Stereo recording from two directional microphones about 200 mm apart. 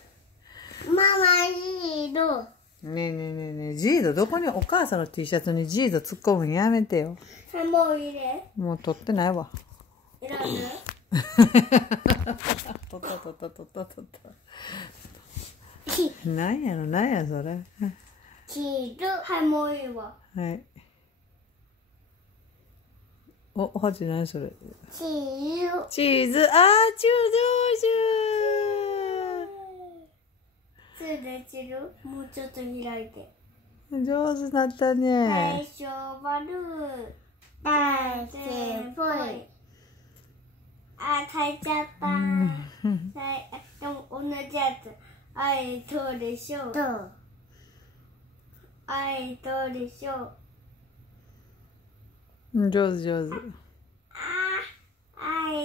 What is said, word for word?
ママジード。ねえねえねえねえ、ジードどこに、お母さんの T シャツにジード突っ込むのやめてよ。もう入れ。もう取ってないわ。いらない。取った取った取った取った取った。なんやろなんやそれ。ジード、はい、もういいわ。はい。お、はじ何それ。チーズ。チーズ、あー、チューズ、チューズ。でちる、もうちょっと開いて。上手だったね。最初バルー。バースデーぽい。あ、変えちゃった。でも同じやつ。あいとでしょ。あいとでしょ。上手上手。ああ。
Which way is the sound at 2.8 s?
20° left (ahead or behind).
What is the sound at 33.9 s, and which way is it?
A woman's voice, 25° left (ahead or behind).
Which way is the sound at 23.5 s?
30° left (ahead or behind).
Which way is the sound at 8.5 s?
20° left (ahead or behind).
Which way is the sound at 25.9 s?
30° left (ahead or behind).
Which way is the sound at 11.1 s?
20° left (ahead or behind).